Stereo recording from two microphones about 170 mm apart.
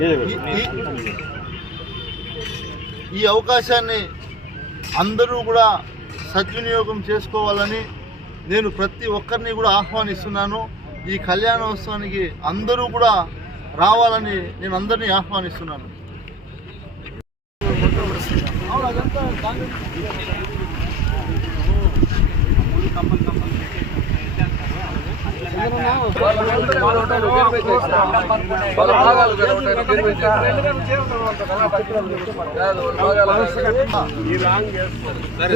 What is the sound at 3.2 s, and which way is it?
A man's voice, 25° right (ahead or behind).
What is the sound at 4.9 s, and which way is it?
A man's voice, 25° right (ahead or behind).